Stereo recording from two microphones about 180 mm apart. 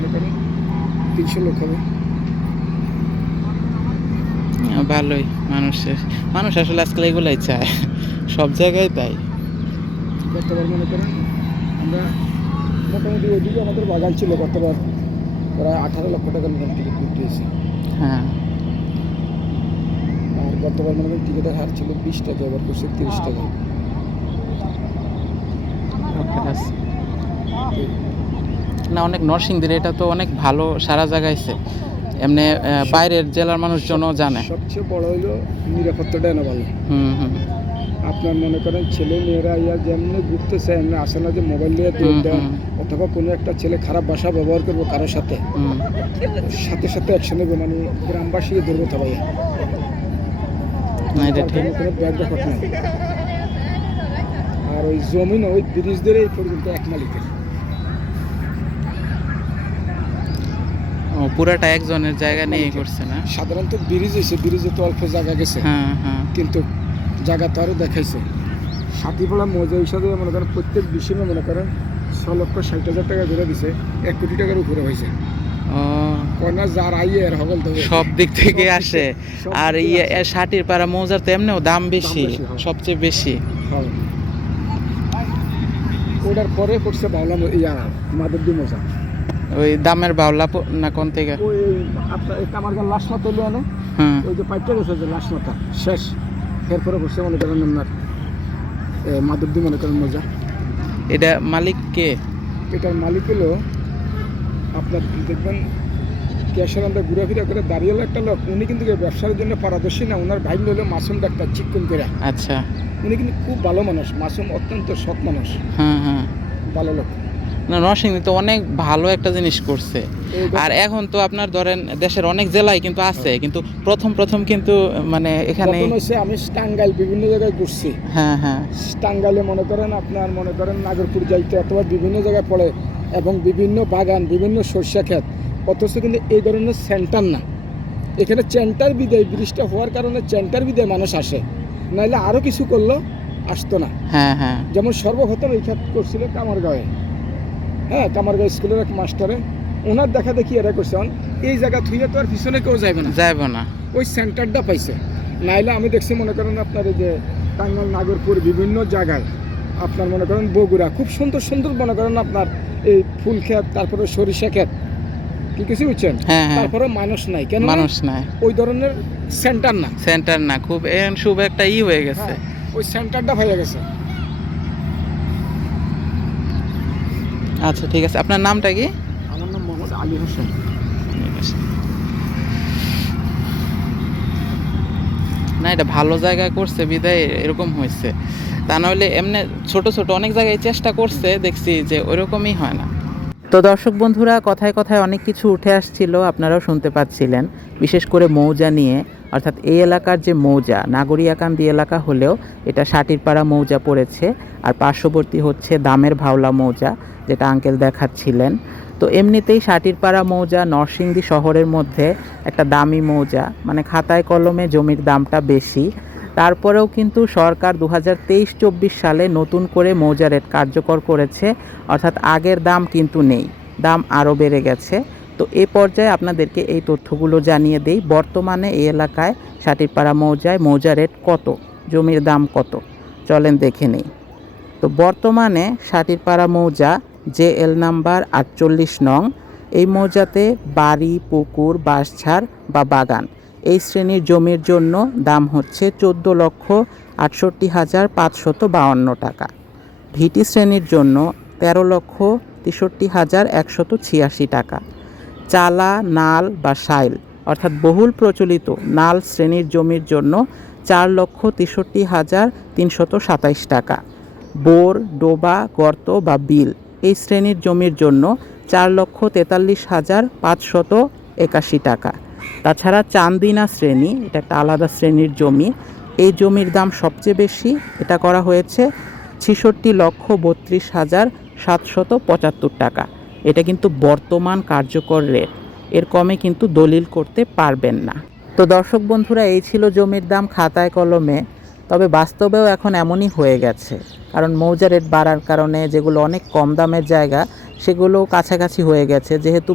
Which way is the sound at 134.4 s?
55° right (ahead or behind).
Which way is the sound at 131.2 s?
55° right (ahead or behind).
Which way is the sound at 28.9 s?
15° right (ahead or behind).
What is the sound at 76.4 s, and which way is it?
Speech, 85° right.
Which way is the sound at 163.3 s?
30° right (ahead or behind).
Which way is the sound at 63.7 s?
60° right (ahead or behind).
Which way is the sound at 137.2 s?
60° right (ahead or behind).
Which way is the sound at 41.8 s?
20° right (ahead or behind).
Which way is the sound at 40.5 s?
40° right (ahead or behind).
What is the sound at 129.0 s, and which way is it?
Speech, 50° right (ahead or behind).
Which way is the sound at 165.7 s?
30° right (ahead or behind).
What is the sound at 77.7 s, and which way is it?
Speech, 25° right (ahead or behind).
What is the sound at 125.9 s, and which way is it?
Speech, 70° right (ahead or behind).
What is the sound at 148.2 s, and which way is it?
Speech, 50° right (ahead or behind).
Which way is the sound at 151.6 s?
90° right.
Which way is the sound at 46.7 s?
50° right (ahead or behind).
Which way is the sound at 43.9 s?
50° right (ahead or behind).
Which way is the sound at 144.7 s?
60° right (ahead or behind).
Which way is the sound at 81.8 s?
40° right (ahead or behind).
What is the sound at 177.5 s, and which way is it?
Speech, 30° right (ahead or behind).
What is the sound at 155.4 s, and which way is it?
Speech, 60° right (ahead or behind).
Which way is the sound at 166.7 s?
55° right (ahead or behind).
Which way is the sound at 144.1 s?
20° right (ahead or behind).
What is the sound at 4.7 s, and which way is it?
Speech, 30° right (ahead or behind).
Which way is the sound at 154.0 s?
75° right (ahead or behind).